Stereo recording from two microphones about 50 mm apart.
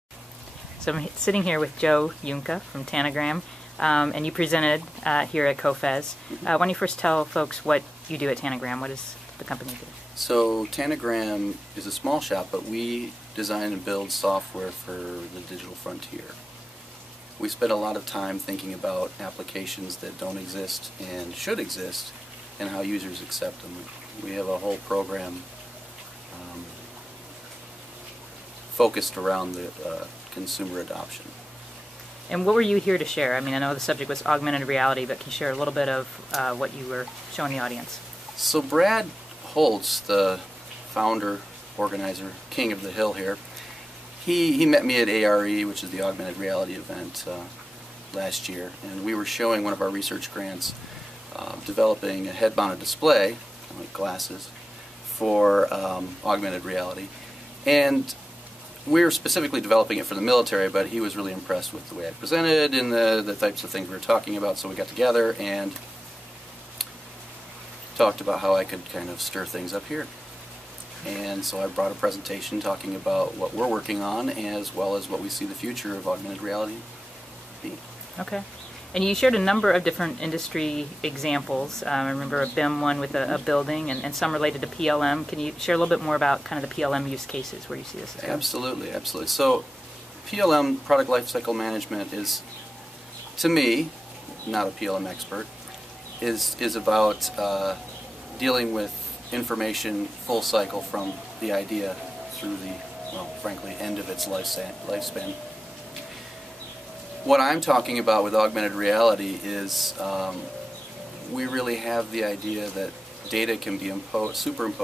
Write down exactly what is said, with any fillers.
So I'm sitting here with Joe Junka from Tanagram, um, and you presented uh, here at COFES. Uh, why don't you first tell folks what you do at Tanagram? What does the company do? So Tanagram is a small shop, but we design and build software for the digital frontier. We spend a lot of time thinking about applications that don't exist and should exist and how users accept them. We have a whole program um, focused around the uh, consumer adoption. And what were you here to share? I mean, I know the subject was augmented reality, but can you share a little bit of uh, what you were showing the audience? So Brad Holtz, the founder, organizer, king of the hill here, he, he met me at A R E, which is the augmented reality event, uh, last year, and we were showing one of our research grants uh, developing a head-mounted display, like glasses, for um, augmented reality. And we were specifically developing it for the military, but he was really impressed with the way I presented and the, the types of things we were talking about, so we got together and talked about how I could kind of stir things up here. And so I brought a presentation talking about what we're working on as well as what we see the future of augmented reality be. Okay. And you shared a number of different industry examples. Um, I remember a B I M one with a, a building and, and some related to P L M. Can you share a little bit more about kind of the P L M use cases where you see this? Absolutely, absolutely. So P L M, product lifecycle management, is, to me, not a P L M expert, is, is about uh, dealing with information full cycle from the idea through the, well, frankly, end of its lifespan. What I'm talking about with augmented reality is um, we really have the idea that data can be imposed, superimposed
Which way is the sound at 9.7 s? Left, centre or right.
Centre.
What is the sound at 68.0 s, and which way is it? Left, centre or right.
Speech, centre.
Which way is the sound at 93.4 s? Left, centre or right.
Centre.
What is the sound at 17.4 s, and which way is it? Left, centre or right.
Speech, centre.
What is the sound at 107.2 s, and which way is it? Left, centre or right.
Speech, centre.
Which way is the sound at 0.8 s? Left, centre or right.
Centre.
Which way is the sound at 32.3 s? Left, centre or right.
Centre.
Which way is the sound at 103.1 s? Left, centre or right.
Centre.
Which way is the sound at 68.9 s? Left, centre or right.
Centre.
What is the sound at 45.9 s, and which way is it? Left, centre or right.
Speech, centre.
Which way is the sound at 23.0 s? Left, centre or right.
Centre.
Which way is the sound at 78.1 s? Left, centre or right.
Centre.